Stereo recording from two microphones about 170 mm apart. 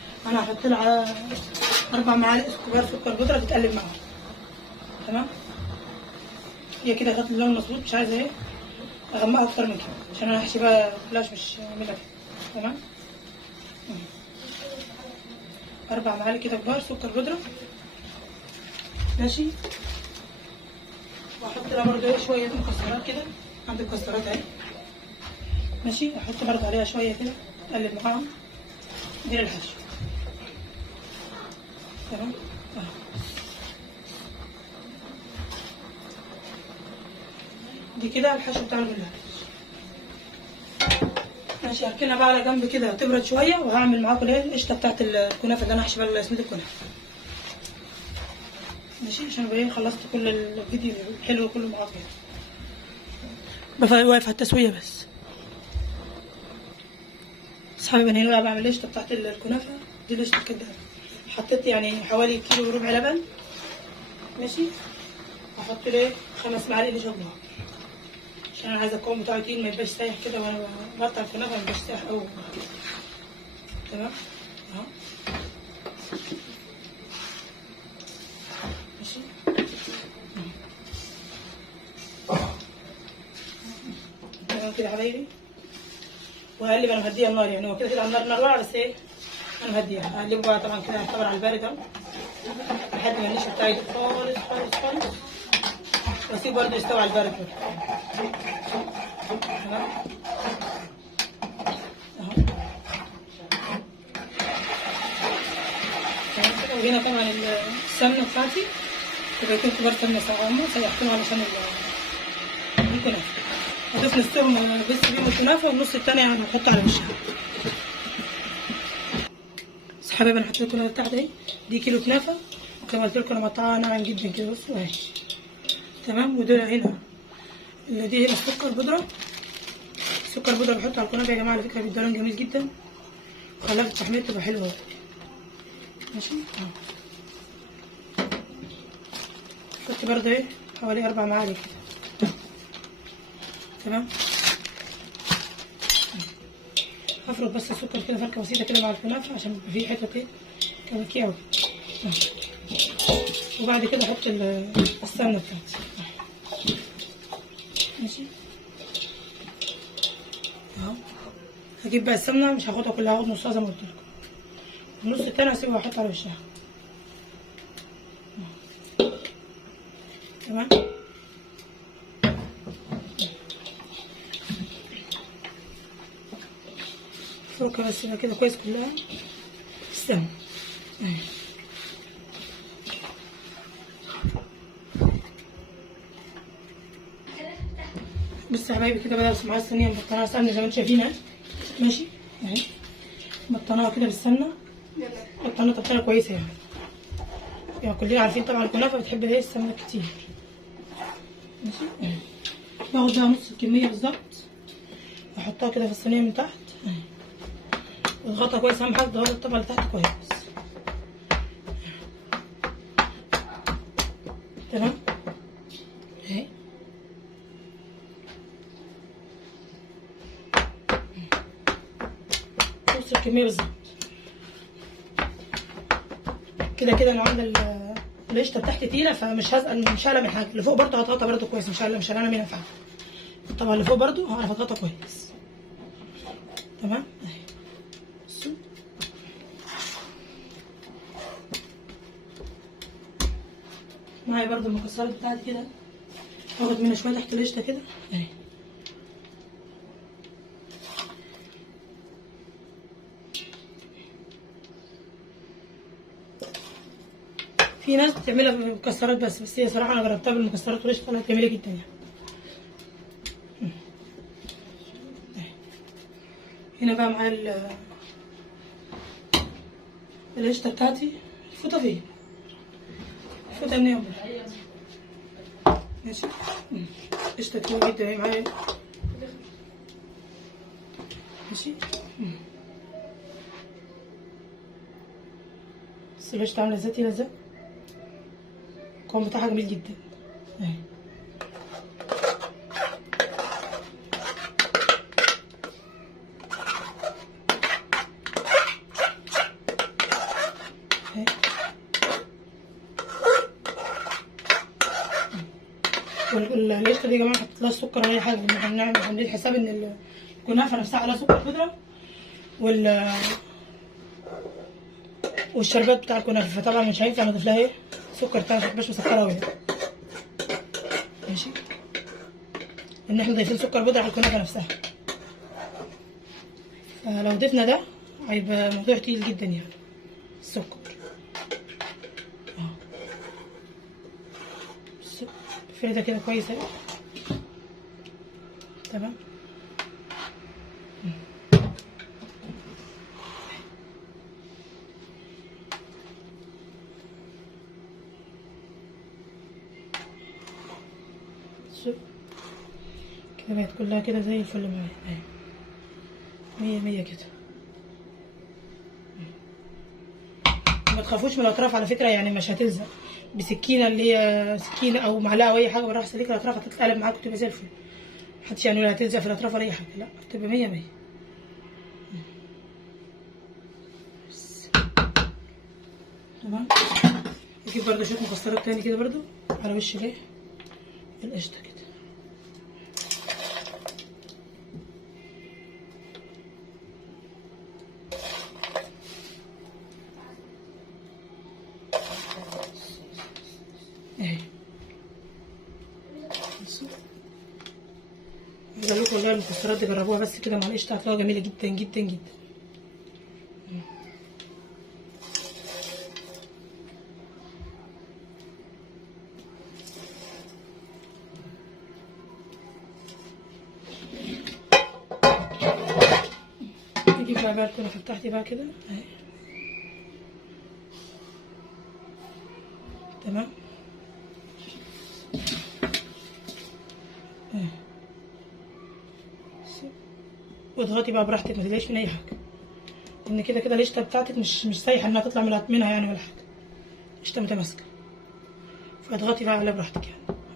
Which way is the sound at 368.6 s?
55° right (ahead or behind).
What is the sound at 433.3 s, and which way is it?
A woman's voice, 50° right (ahead or behind).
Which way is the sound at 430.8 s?
45° right (ahead or behind).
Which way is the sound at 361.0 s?
65° right (ahead or behind).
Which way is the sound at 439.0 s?
55° right (ahead or behind).